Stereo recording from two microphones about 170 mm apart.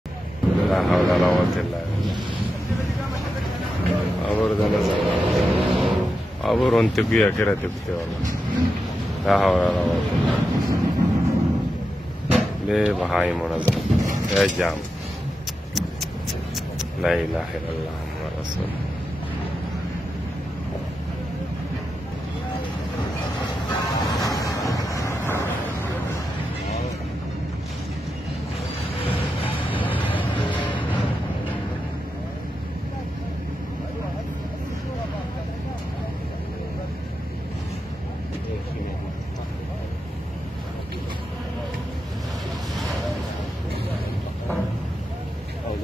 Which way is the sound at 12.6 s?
5° right (ahead or behind).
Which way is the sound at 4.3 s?
5° left (ahead or behind).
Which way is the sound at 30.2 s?
30° left (ahead or behind).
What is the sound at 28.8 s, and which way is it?
Vehicle, 35° left (ahead or behind).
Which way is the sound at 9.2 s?
Centre (ahead or behind).